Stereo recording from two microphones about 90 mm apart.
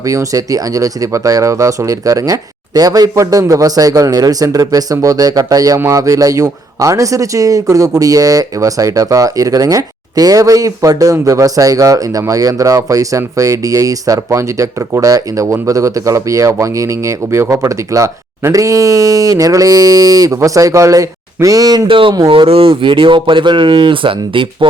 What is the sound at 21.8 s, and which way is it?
Speech, 75° right (ahead or behind).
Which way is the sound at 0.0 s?
35° right (ahead or behind).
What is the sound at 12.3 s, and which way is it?
Speech, 40° right (ahead or behind).